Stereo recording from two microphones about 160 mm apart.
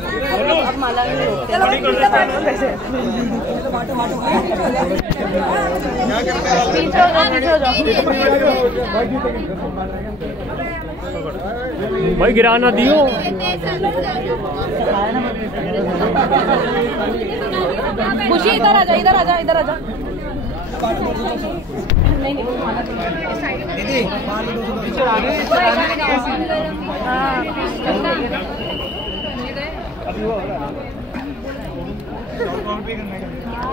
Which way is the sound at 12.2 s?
15° right (ahead or behind).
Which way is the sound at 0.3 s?
20° right (ahead or behind).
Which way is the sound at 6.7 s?
15° right (ahead or behind).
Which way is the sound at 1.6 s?
15° right (ahead or behind).